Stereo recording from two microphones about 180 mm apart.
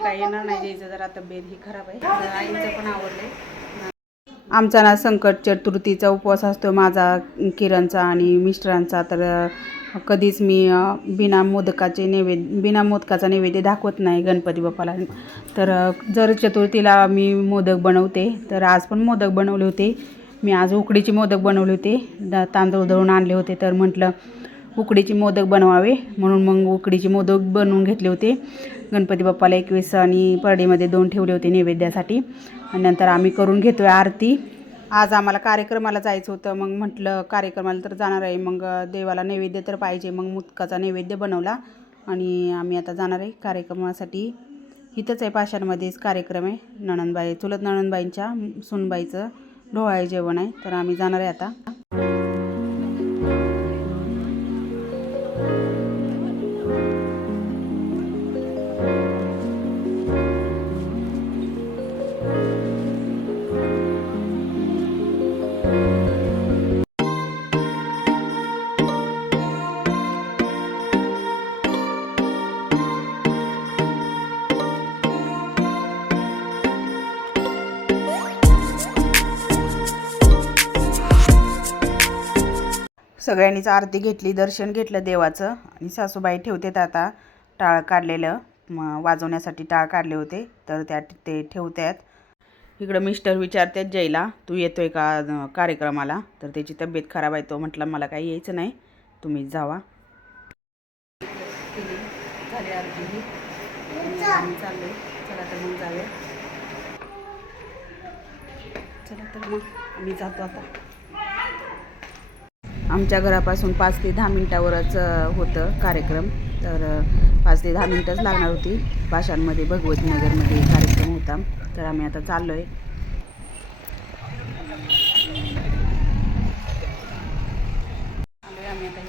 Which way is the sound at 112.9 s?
15° left (ahead or behind).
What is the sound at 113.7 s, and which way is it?
Speech, 30° left (ahead or behind).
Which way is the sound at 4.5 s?
15° left (ahead or behind).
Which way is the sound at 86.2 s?
10° left (ahead or behind).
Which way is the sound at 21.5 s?
10° left (ahead or behind).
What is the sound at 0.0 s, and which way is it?
A woman's voice, 5° right (ahead or behind).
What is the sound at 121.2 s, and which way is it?
Speech, 15° left (ahead or behind).